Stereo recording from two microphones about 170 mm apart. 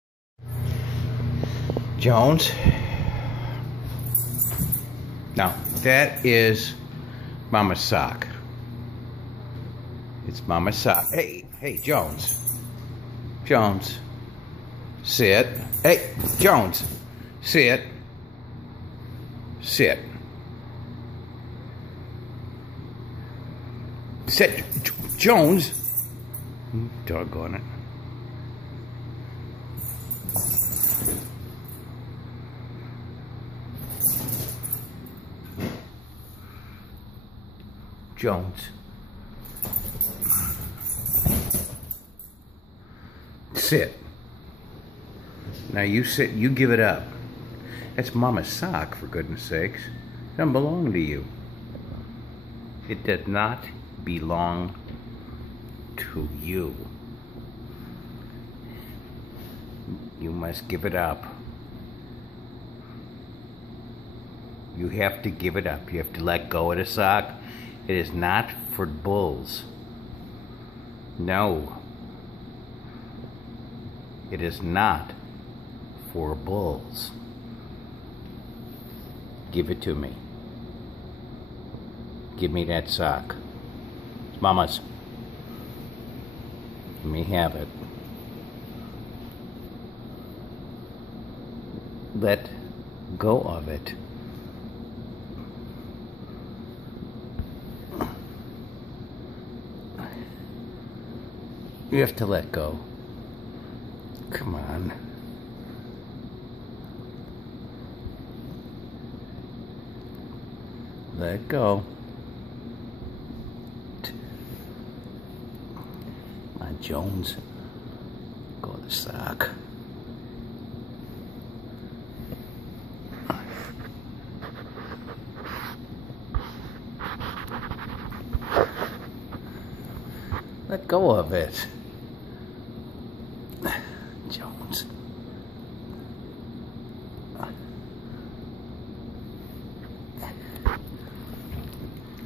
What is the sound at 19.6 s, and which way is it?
Speech, centre (ahead or behind).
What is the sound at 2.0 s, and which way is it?
Speech, 5° right (ahead or behind).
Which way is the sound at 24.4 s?
5° right (ahead or behind).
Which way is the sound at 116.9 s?
15° right (ahead or behind).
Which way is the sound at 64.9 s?
5° right (ahead or behind).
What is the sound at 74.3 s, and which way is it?
Speech, 10° right (ahead or behind).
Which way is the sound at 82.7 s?
10° right (ahead or behind).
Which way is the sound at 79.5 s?
10° right (ahead or behind).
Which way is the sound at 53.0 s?
10° right (ahead or behind).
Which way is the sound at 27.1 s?
5° right (ahead or behind).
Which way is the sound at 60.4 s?
10° right (ahead or behind).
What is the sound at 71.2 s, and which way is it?
Speech, 5° right (ahead or behind).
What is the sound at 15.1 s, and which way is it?
Speech, 5° right (ahead or behind).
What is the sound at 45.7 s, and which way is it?
Speech, 15° right (ahead or behind).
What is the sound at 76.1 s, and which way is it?
Speech, 20° left (ahead or behind).